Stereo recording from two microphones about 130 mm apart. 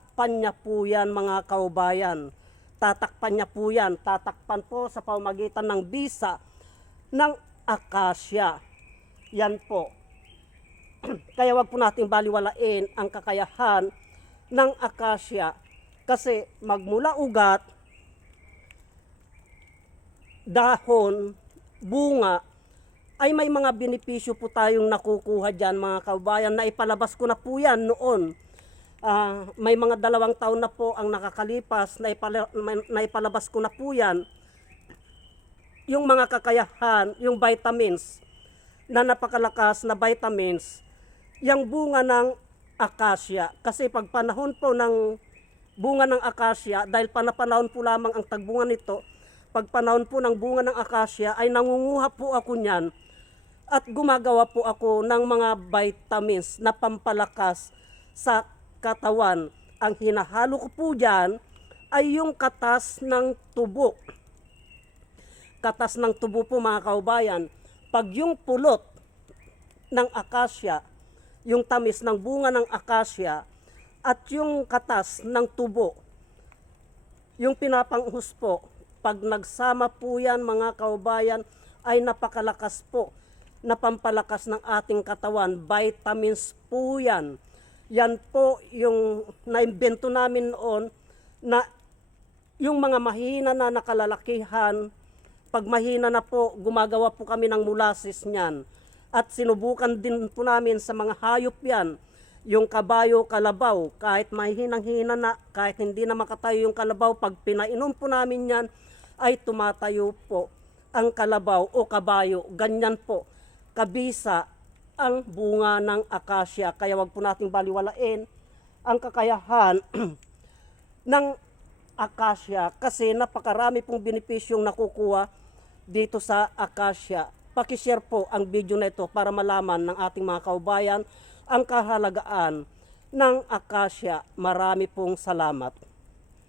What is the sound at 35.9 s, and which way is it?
A man's voice, 30° left (ahead or behind).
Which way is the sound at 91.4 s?
30° left (ahead or behind).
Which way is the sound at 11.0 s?
25° left (ahead or behind).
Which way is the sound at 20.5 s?
35° left (ahead or behind).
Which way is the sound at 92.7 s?
35° left (ahead or behind).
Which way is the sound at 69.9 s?
30° left (ahead or behind).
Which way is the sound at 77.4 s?
25° left (ahead or behind).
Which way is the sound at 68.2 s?
25° left (ahead or behind).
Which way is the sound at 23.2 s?
30° left (ahead or behind).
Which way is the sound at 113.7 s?
25° left (ahead or behind).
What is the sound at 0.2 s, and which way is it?
Speech, 25° left (ahead or behind).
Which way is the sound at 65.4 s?
25° left (ahead or behind).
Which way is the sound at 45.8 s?
25° left (ahead or behind).